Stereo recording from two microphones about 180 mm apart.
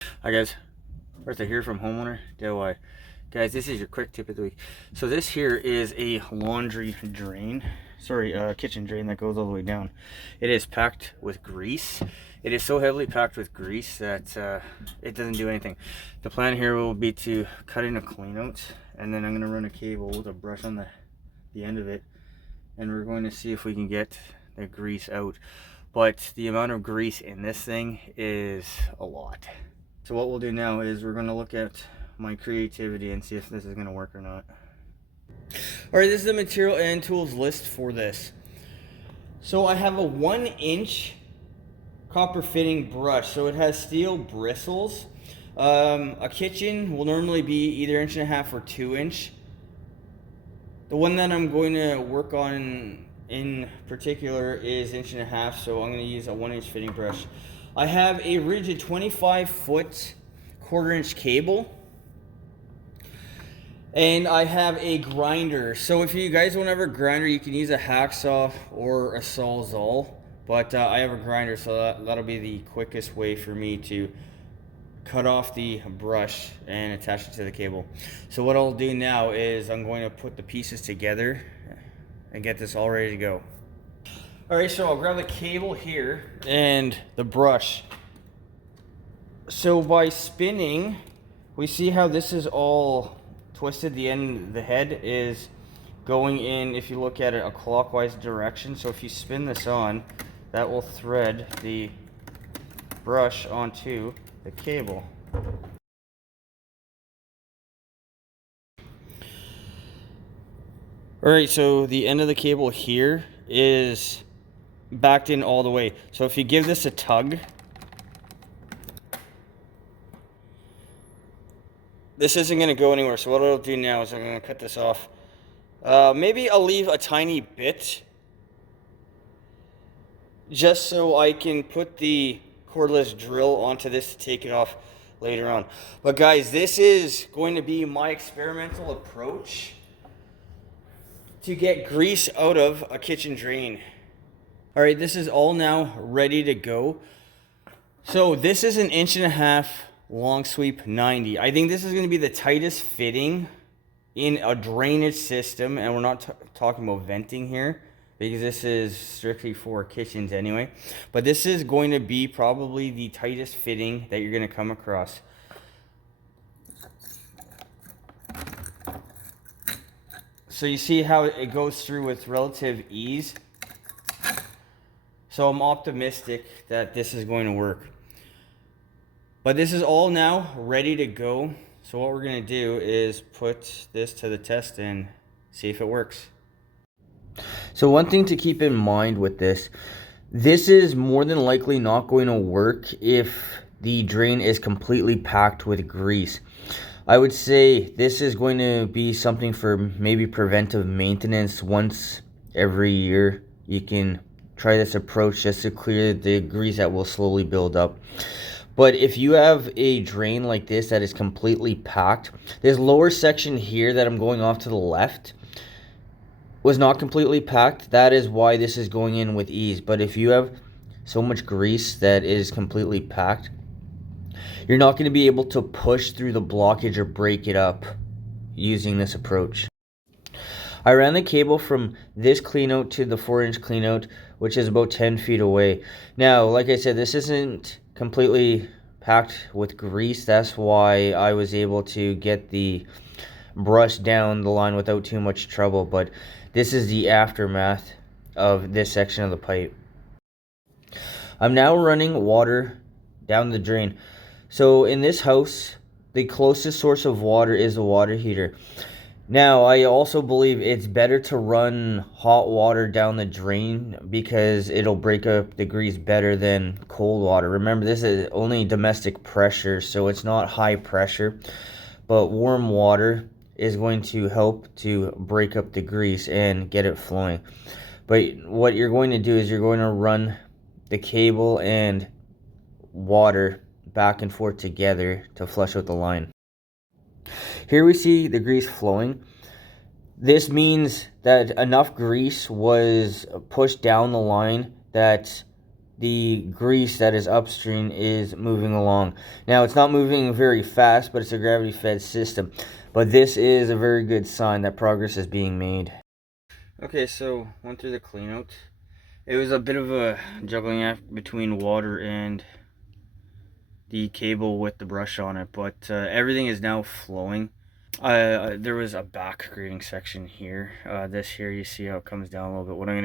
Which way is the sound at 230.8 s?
20° left (ahead or behind).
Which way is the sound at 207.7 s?
20° left (ahead or behind).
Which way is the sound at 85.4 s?
20° right (ahead or behind).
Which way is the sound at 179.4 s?
50° right (ahead or behind).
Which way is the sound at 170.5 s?
25° right (ahead or behind).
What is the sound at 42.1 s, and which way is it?
A man's voice, 50° right (ahead or behind).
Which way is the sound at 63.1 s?
60° right (ahead or behind).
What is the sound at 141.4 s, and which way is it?
Speech, 30° right (ahead or behind).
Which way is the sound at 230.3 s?
20° left (ahead or behind).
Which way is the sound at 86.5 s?
45° right (ahead or behind).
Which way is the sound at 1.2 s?
Centre (ahead or behind).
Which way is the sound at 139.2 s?
20° right (ahead or behind).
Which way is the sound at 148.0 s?
40° right (ahead or behind).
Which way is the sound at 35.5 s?
50° right (ahead or behind).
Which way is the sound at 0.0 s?
5° right (ahead or behind).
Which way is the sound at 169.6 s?
Centre (ahead or behind).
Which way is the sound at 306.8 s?
20° right (ahead or behind).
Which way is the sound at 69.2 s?
60° right (ahead or behind).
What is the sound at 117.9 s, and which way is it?
Typing, 35° right (ahead or behind).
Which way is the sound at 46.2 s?
45° right (ahead or behind).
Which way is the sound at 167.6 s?
10° right (ahead or behind).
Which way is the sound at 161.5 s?
45° right (ahead or behind).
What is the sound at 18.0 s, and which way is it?
Speech, 20° right (ahead or behind).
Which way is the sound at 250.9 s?
20° left (ahead or behind).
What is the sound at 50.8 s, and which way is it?
A man's voice, 45° right (ahead or behind).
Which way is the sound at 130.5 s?
45° right (ahead or behind).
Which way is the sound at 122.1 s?
40° right (ahead or behind).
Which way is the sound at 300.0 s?
20° left (ahead or behind).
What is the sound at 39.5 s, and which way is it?
A man's voice, 50° right (ahead or behind).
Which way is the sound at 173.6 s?
5° left (ahead or behind).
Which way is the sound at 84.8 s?
35° right (ahead or behind).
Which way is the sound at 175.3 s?
30° right (ahead or behind).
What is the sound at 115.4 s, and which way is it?
Speech, 40° right (ahead or behind).